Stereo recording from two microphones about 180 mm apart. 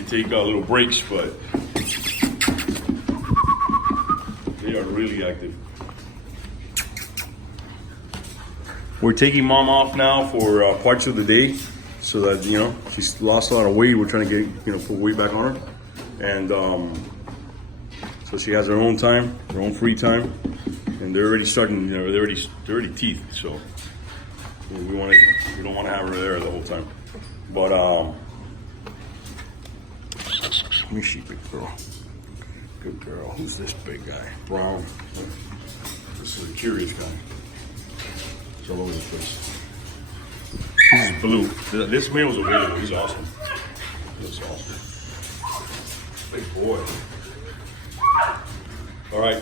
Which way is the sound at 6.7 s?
20° left (ahead or behind).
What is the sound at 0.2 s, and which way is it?
Speech, 10° left (ahead or behind).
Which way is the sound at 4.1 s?
5° left (ahead or behind).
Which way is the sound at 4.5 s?
15° right (ahead or behind).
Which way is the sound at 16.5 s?
15° left (ahead or behind).